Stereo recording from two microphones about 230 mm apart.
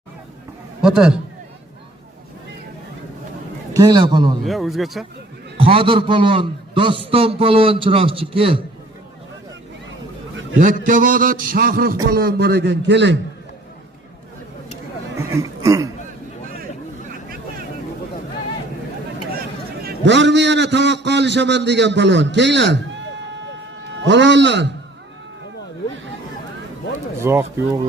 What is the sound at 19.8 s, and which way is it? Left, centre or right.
A man's voice, right.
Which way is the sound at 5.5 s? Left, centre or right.
Right.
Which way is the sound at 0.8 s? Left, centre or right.
Centre.